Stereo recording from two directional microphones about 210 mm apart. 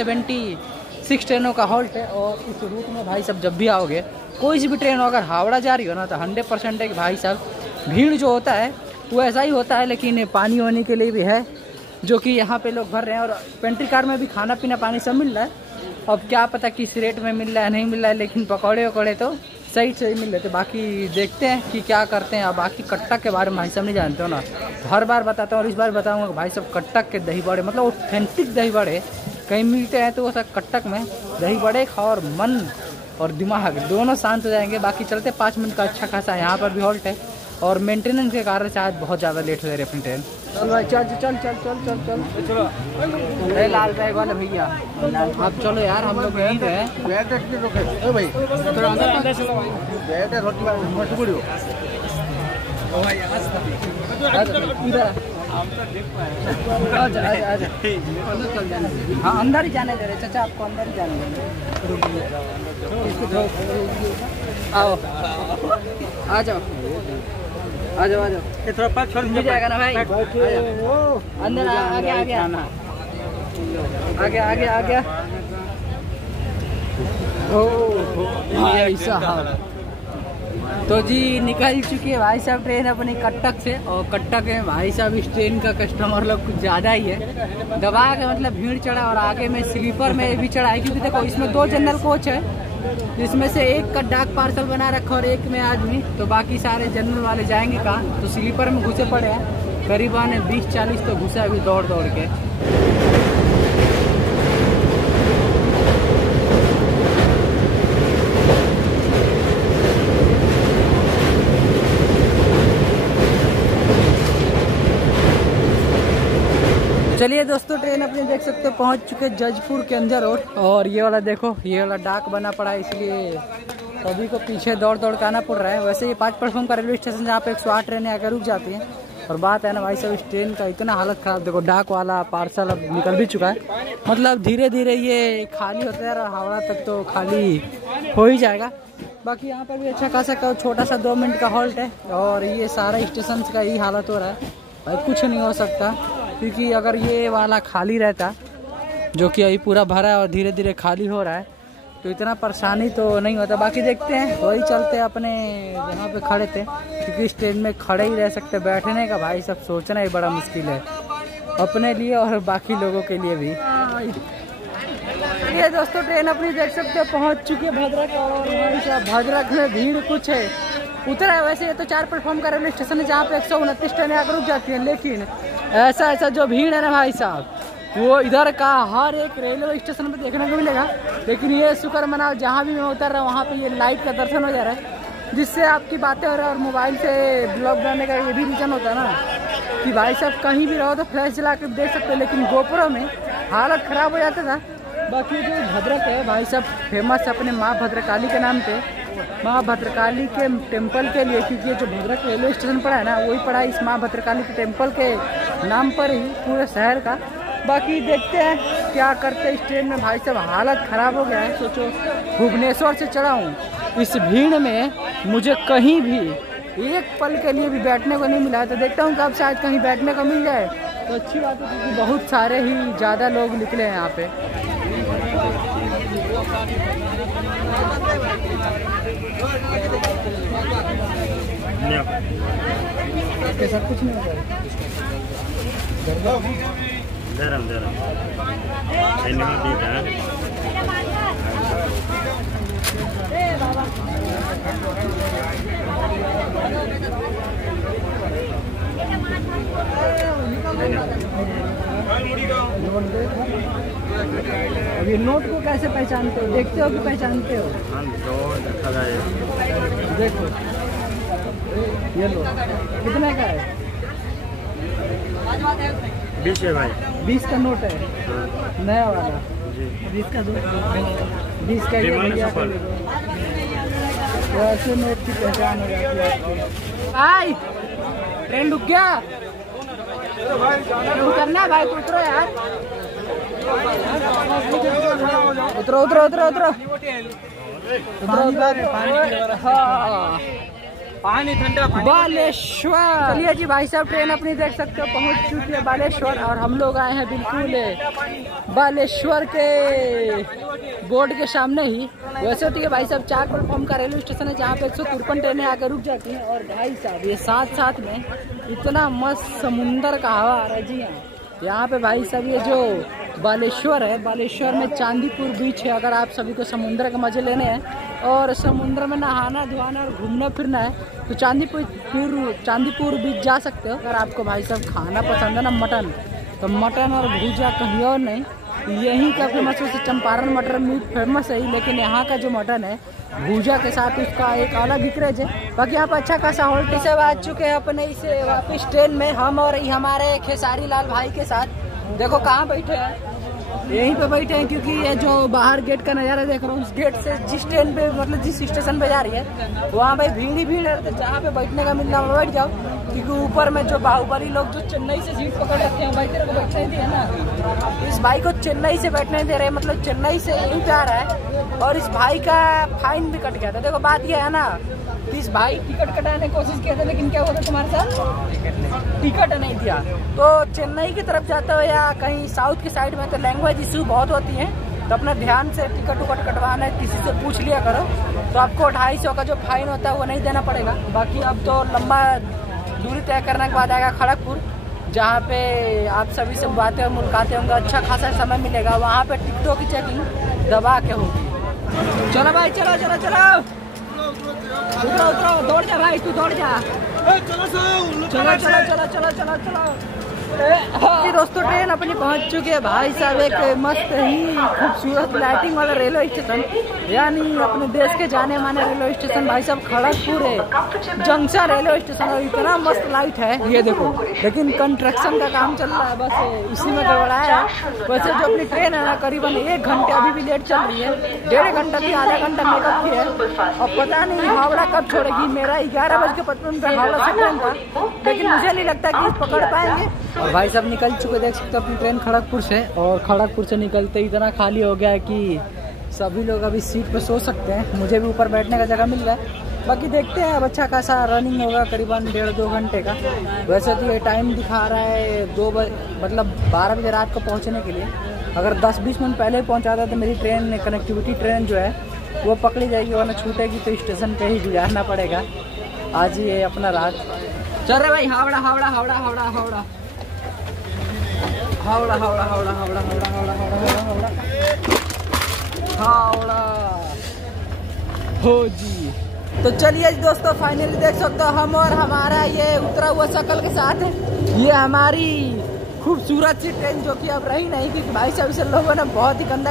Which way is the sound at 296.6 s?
20° right (ahead or behind).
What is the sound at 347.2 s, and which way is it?
A man's voice, 10° left (ahead or behind).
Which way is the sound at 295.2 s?
45° left (ahead or behind).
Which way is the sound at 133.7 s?
40° right (ahead or behind).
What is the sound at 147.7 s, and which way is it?
Speech, 10° right (ahead or behind).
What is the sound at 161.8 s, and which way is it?
Speech, 10° left (ahead or behind).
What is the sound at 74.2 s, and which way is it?
Speech, 5° left (ahead or behind).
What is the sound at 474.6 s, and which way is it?
Speech, 15° right (ahead or behind).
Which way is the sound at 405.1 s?
5° left (ahead or behind).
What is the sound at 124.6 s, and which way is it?
Speech, 10° left (ahead or behind).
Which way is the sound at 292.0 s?
35° right (ahead or behind).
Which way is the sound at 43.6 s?
5° right (ahead or behind).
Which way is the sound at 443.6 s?
15° left (ahead or behind).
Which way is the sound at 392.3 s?
20° right (ahead or behind).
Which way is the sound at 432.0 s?
15° left (ahead or behind).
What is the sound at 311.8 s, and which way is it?
Speech, 20° right (ahead or behind).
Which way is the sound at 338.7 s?
15° left (ahead or behind).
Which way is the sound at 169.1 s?
15° right (ahead or behind).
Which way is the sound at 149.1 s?
40° right (ahead or behind).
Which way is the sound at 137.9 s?
40° right (ahead or behind).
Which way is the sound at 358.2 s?
10° left (ahead or behind).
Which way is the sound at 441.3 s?
25° left (ahead or behind).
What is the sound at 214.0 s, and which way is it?
A man's voice, centre (ahead or behind).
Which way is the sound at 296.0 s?
15° right (ahead or behind).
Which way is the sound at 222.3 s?
15° right (ahead or behind).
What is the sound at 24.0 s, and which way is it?
A man's voice, 5° left (ahead or behind).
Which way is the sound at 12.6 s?
10° left (ahead or behind).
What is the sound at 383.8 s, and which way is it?
A woman's voice, 5° left (ahead or behind).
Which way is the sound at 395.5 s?
25° right (ahead or behind).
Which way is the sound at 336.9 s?
5° left (ahead or behind).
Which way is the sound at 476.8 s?
15° left (ahead or behind).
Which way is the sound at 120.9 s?
15° right (ahead or behind).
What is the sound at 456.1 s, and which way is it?
Speech, 10° left (ahead or behind).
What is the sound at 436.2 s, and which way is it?
Speech, 15° left (ahead or behind).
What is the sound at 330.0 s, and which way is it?
A man's voice, 20° right (ahead or behind).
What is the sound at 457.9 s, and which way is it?
A woman's voice, 20° right (ahead or behind).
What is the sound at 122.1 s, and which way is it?
Speech, 10° left (ahead or behind).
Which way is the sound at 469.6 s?
15° left (ahead or behind).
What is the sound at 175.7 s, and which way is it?
A woman's voice, centre (ahead or behind).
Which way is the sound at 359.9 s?
10° left (ahead or behind).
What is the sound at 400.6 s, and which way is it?
Speech, 20° right (ahead or behind).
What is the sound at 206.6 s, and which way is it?
Speech, 10° right (ahead or behind).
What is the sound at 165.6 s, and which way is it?
Speech, 15° right (ahead or behind).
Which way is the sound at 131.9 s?
15° right (ahead or behind).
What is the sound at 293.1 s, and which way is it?
Speech, 15° right (ahead or behind).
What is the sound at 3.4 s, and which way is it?
Speech, 5° left (ahead or behind).